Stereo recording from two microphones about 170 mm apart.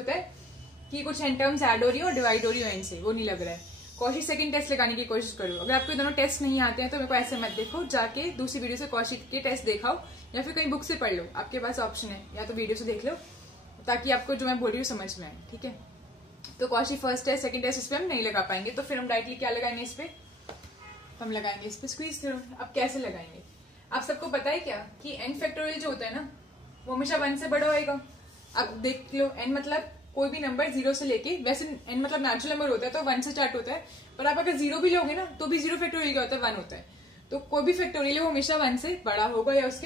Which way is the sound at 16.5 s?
20° left (ahead or behind).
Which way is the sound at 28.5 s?
25° left (ahead or behind).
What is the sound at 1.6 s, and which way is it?
A woman's voice, 20° left (ahead or behind).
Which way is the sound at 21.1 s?
25° left (ahead or behind).